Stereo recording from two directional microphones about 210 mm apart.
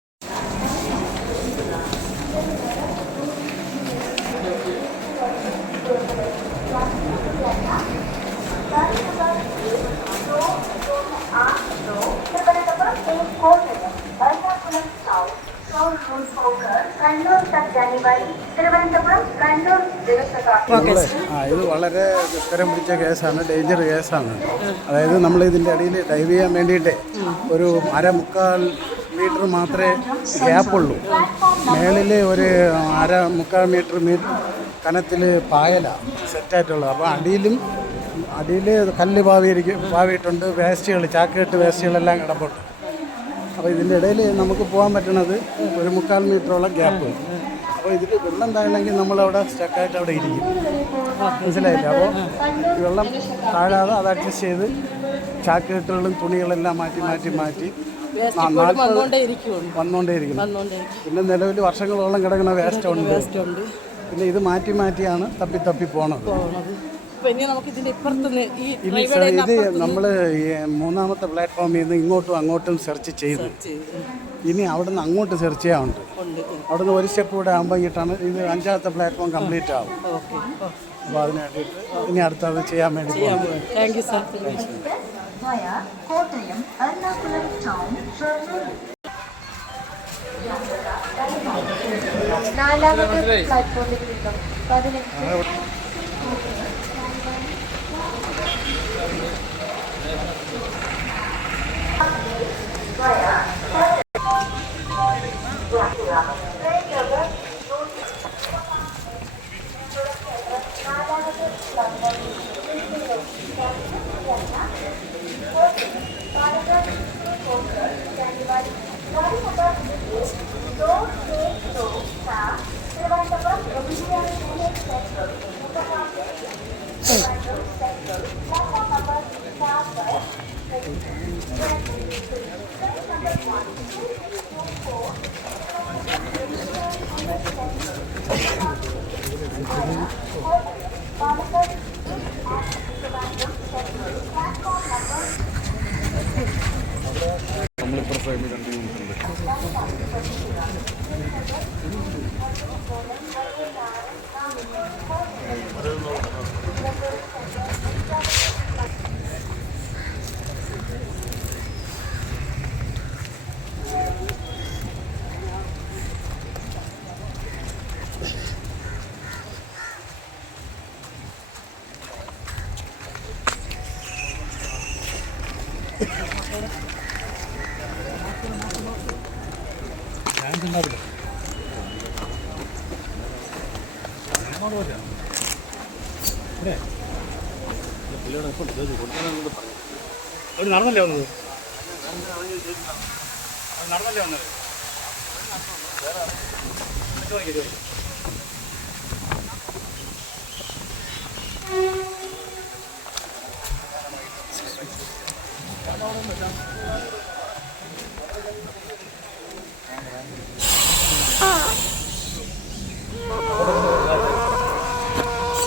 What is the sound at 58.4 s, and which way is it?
Speech, 20° left (ahead or behind).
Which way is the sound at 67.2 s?
25° left (ahead or behind).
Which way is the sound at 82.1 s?
10° right (ahead or behind).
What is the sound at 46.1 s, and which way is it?
A man's voice, 20° left (ahead or behind).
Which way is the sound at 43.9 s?
20° left (ahead or behind).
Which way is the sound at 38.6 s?
10° left (ahead or behind).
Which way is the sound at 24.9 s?
Centre (ahead or behind).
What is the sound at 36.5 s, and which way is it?
Speech, 5° left (ahead or behind).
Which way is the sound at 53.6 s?
10° left (ahead or behind).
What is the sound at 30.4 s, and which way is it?
Speech, 5° right (ahead or behind).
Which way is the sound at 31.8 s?
5° left (ahead or behind).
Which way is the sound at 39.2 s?
25° left (ahead or behind).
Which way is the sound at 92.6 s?
5° left (ahead or behind).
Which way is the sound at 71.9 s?
10° right (ahead or behind).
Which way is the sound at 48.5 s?
10° left (ahead or behind).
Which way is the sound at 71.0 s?
10° right (ahead or behind).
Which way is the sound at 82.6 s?
Centre (ahead or behind).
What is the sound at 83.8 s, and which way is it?
A woman's voice, 30° left (ahead or behind).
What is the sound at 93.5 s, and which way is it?
Speech, 15° right (ahead or behind).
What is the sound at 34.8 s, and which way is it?
A man's voice, 15° left (ahead or behind).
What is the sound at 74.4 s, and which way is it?
Speech, centre (ahead or behind).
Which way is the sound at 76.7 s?
5° right (ahead or behind).